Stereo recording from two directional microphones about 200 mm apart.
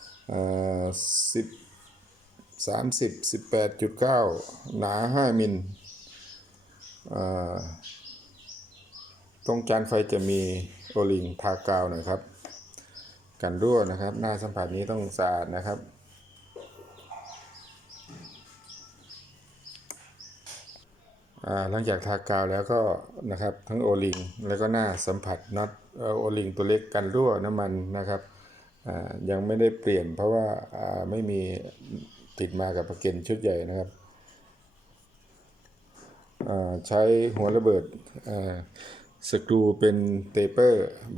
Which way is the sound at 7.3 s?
35° right (ahead or behind).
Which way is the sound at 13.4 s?
20° right (ahead or behind).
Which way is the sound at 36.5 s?
25° right (ahead or behind).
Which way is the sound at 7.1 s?
20° right (ahead or behind).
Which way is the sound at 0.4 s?
40° right (ahead or behind).